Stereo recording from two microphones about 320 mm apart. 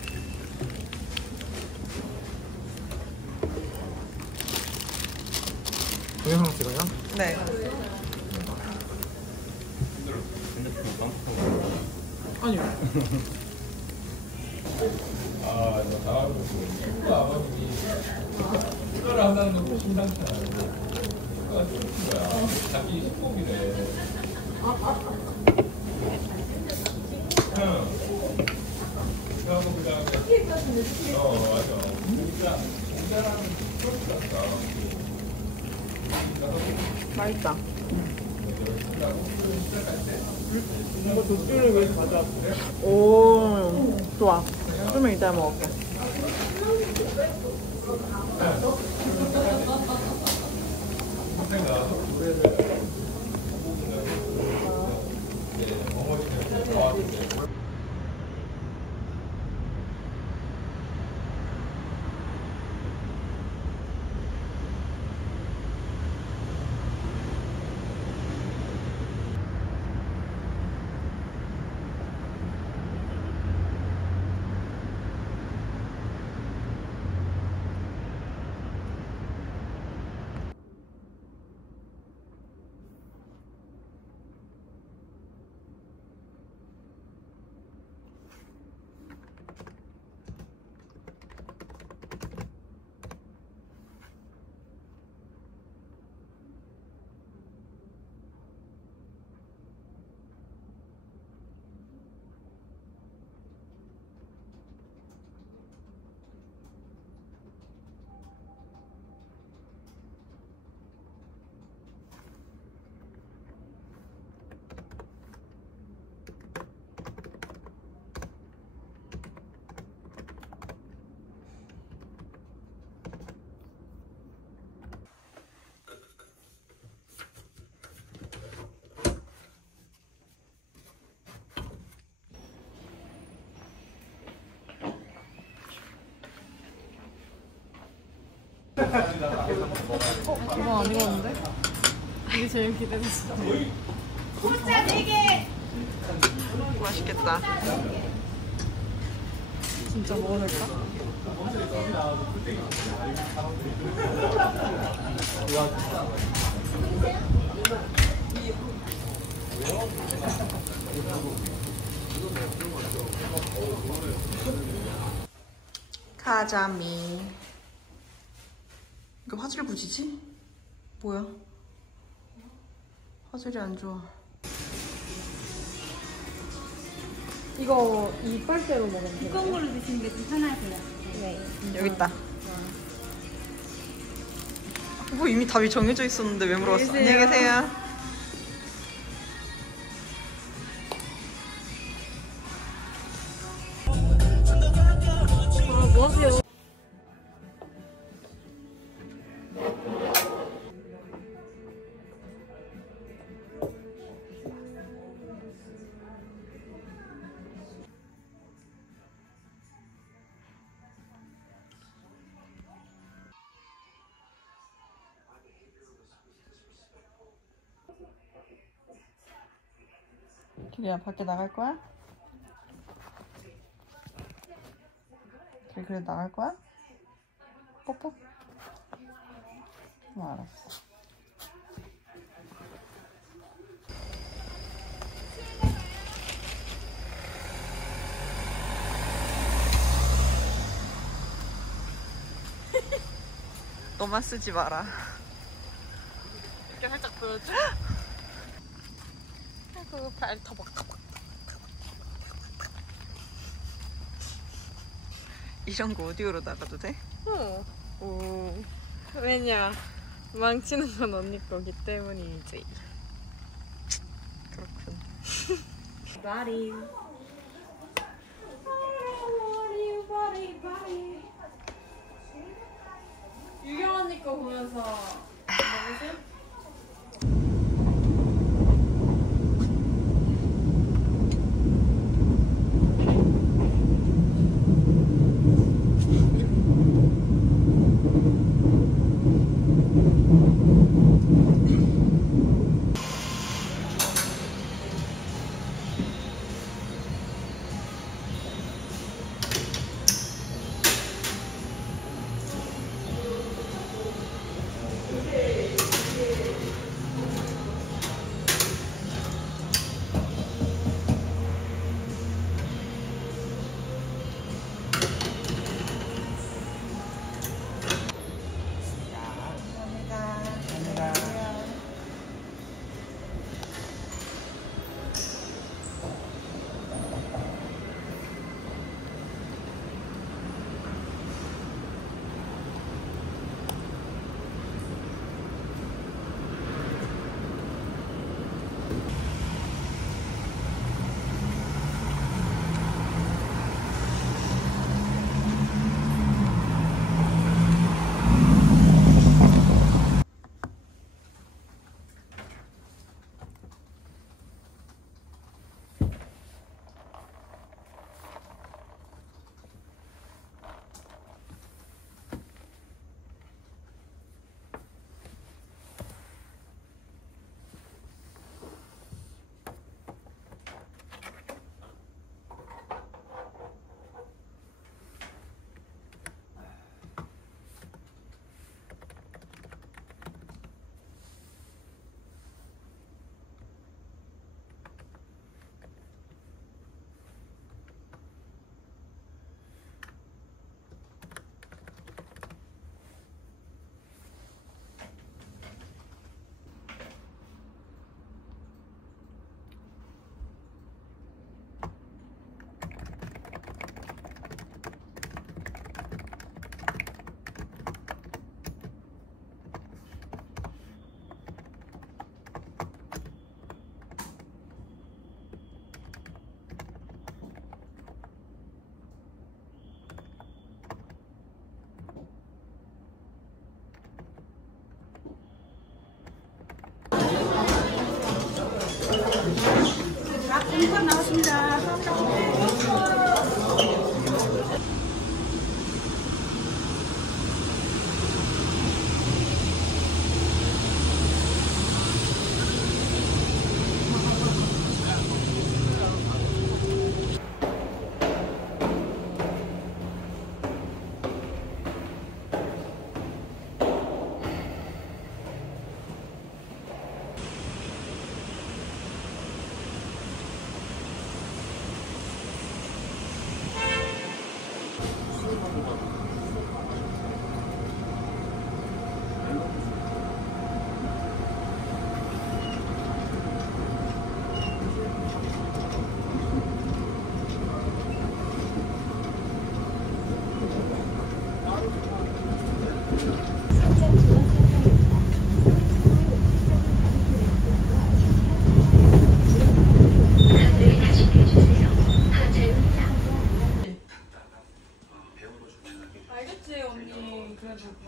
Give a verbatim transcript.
동영상 찍어요? 네. 아니요. 아, 너 나가고 친구 아버님이 축가를 한다는 건 심상치 않아요. 축가가 춤춘 거야. 자기 신곡이래. 응. 그래갖고 그 다음에 어, 맞아. 공자, 공자라는 프로젝트 같다. 맛있다. 이거 도끼를 위해서 가져왔어. 오, 좋아. 좀 이따 먹을게. 어? 이건 안 익었는데? 이게 제일 기대됐어. 혼자 네 개! 맛있겠다. 진짜 먹어도 될까? 가자미. 이거 화질 굳이지? 뭐야? 화질이 안 좋아. 이거 이빨대로 먹으면 돼요? 두꺼운 걸로 드시는 게 좀 편하세요. 네. 음, 여기 있다. 어. 뭐 이미 답이 정해져 있었는데 왜 물어봤어? 안녕히 계세요. 아, 뭐 하세요? 기리야, 밖에 나갈 거야? 그래, 그래 나갈 거야? 뽀뽀? 뭐 알았어. 너만 쓰지 마라. 이렇게 살짝 보여줘? 그 발 터벅터벅. 이런 거 오디오로 나가도 돼? 응. 오. 왜냐? 망치는 건 언니 거기 때문이지. 그렇군. 바리. 유경언니 거 보면서 먹으세요? 이건 나왔습니다. 알겠지 언니. 그래도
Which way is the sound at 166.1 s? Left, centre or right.
Centre.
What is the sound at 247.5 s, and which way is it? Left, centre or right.
Speech, centre.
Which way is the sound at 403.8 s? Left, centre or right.
Centre.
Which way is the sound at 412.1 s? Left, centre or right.
Centre.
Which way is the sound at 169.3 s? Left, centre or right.
Centre.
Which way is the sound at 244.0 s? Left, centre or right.
Centre.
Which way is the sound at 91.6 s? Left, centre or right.
Centre.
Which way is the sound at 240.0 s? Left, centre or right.
Centre.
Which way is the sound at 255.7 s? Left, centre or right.
Centre.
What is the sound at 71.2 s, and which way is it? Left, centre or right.
Vehicle, centre.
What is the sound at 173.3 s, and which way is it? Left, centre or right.
A woman's voice, centre.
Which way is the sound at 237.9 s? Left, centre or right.
Centre.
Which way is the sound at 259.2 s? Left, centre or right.
Left.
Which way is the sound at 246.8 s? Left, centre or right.
Centre.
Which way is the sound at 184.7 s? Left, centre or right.
Centre.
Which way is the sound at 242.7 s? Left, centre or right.
Centre.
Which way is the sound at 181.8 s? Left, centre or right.
Centre.